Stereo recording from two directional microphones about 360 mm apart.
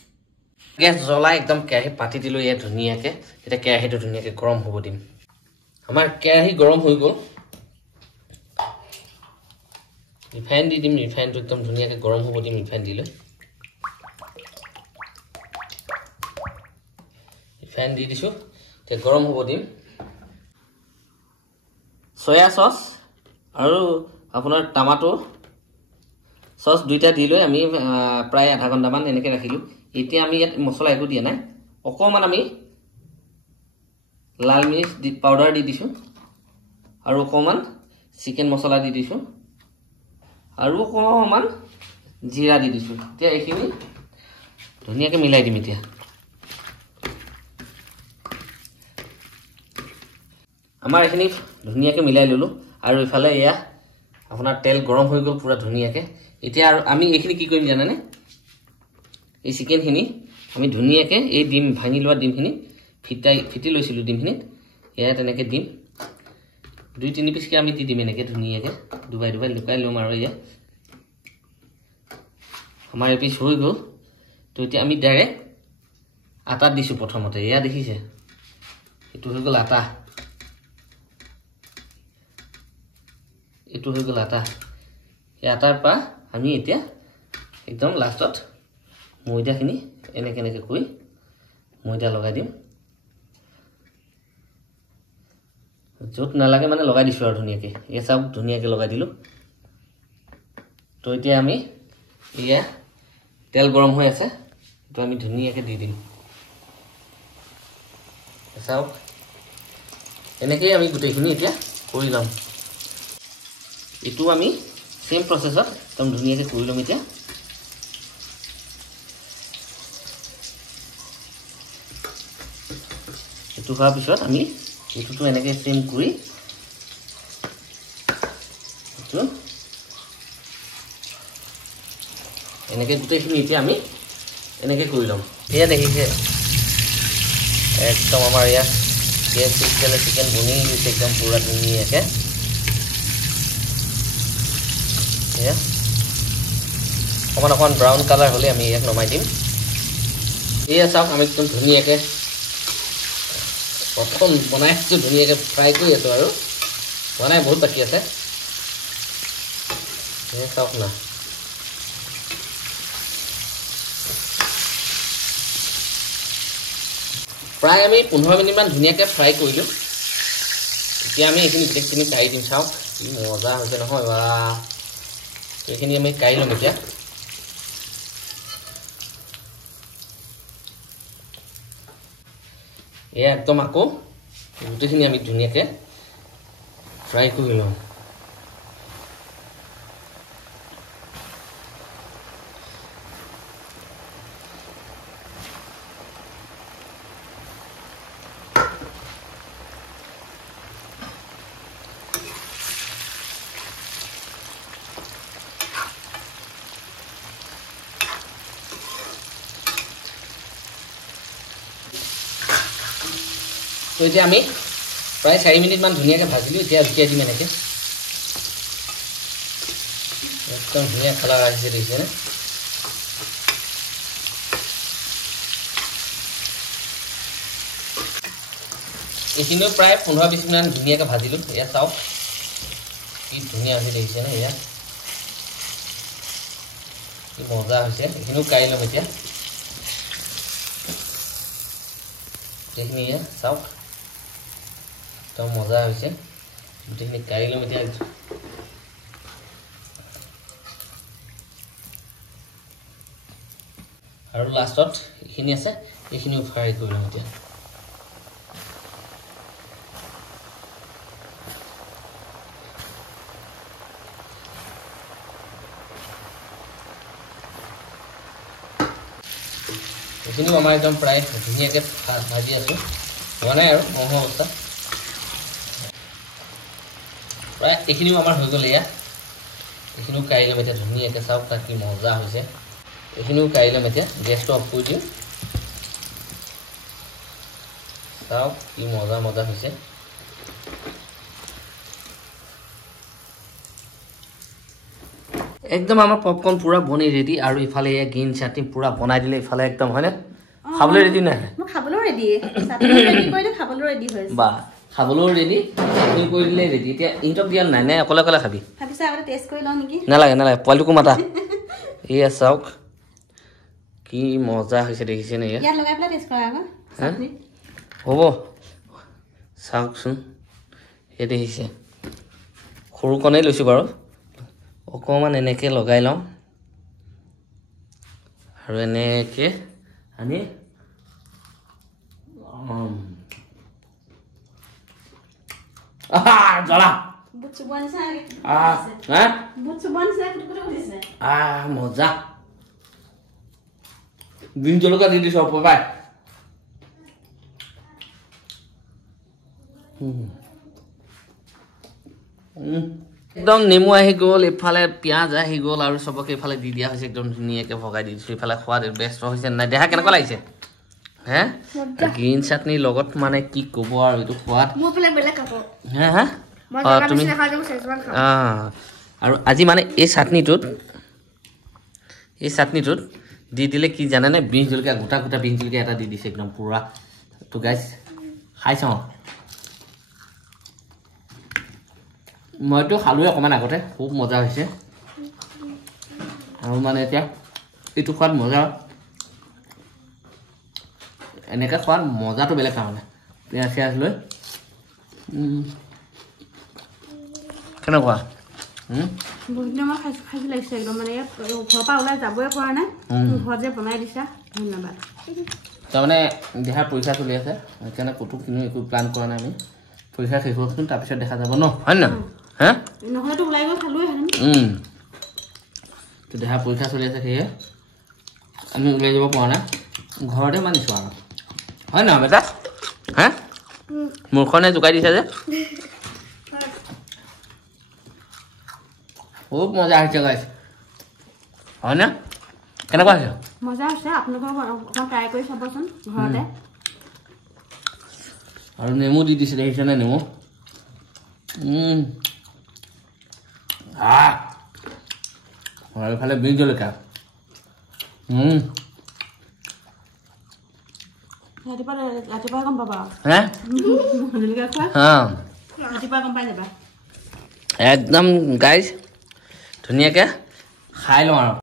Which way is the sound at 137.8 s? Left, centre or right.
Centre.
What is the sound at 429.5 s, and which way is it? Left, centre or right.
Speech, centre.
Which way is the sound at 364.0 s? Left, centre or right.
Centre.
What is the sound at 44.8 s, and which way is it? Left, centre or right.
A man's voice, right.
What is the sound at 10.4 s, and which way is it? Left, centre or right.
A man's voice, centre.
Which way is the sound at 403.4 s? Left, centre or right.
Centre.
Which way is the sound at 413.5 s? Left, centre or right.
Centre.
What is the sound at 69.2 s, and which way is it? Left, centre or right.
A man's voice, right.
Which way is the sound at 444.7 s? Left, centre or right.
Centre.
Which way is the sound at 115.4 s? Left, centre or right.
Right.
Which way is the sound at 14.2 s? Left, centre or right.
Centre.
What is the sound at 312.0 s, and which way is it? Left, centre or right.
A woman's voice, centre.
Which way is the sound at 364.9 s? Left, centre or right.
Right.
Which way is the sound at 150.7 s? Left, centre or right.
Centre.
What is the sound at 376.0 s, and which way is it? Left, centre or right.
Speech, centre.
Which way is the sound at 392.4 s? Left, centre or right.
Centre.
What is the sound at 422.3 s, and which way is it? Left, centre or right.
Speech, centre.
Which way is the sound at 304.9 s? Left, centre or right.
Centre.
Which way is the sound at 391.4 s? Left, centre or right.
Centre.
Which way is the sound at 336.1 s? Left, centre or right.
Right.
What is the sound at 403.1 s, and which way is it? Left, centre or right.
Speech, centre.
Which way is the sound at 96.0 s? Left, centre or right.
Right.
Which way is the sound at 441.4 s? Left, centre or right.
Centre.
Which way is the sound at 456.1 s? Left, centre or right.
Right.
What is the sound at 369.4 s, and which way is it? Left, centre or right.
Speech, centre.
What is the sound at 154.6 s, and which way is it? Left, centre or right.
Stir, centre.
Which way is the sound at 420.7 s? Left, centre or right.
Right.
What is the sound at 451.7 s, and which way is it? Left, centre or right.
A woman's voice, centre.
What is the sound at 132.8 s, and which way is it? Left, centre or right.
Speech, centre.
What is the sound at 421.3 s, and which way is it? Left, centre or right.
Typing, centre.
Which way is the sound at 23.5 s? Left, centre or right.
Centre.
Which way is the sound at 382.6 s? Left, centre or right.
Centre.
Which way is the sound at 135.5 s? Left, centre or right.
Centre.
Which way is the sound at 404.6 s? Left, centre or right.
Centre.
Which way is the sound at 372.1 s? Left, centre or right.
Centre.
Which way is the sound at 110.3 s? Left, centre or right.
Centre.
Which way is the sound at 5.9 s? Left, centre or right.
Centre.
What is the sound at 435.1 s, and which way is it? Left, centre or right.
A woman's voice, centre.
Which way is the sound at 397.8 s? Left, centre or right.
Centre.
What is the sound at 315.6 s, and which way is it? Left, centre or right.
A woman's voice, centre.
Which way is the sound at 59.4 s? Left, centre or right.
Right.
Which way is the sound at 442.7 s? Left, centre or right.
Centre.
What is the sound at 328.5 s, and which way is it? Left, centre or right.
Speech, centre.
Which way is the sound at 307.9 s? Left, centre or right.
Centre.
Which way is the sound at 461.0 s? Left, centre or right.
Centre.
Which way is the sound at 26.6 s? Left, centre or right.
Centre.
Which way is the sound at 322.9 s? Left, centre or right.
Centre.